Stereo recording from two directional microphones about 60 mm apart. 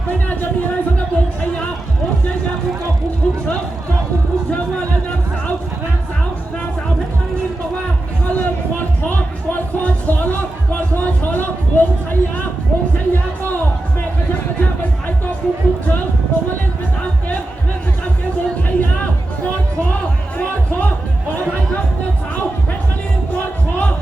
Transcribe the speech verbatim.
ไม่น่าจะมีอะไรสำหรับวงชัยยาโอ้ยยาคุณกอบคุณคุ้มเชิงกอบคุณคุ้มเชิงว่าแล้วนางสาวนางสาวนางสาวเพชรมารินบอกว่าก็เริ่มกอดคอกอดคอฉอล้อกอดคอฉอล้อวงชัยยาวงชัยยาก็แม่กระชับกระชับไปขายกอบคุณคุ้มเชิงบอกว่าเล่นไปตามเกมเล่นไปตามเกมวงชัยยากอดคอกอดคอขออภัยครับนางสาวเพชรมารินกอดคอ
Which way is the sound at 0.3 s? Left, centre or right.
Left.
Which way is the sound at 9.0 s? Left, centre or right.
Left.